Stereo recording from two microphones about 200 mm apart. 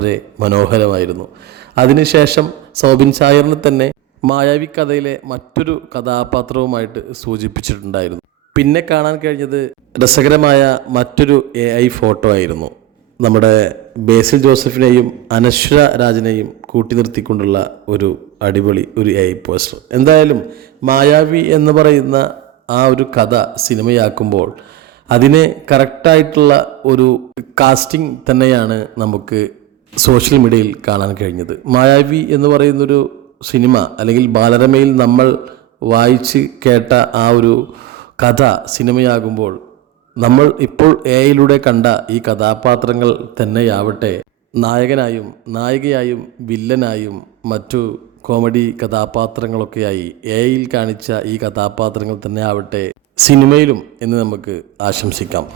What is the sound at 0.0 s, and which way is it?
A man's voice, 55° right (ahead or behind).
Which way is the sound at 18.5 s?
50° right (ahead or behind).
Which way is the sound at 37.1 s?
55° right (ahead or behind).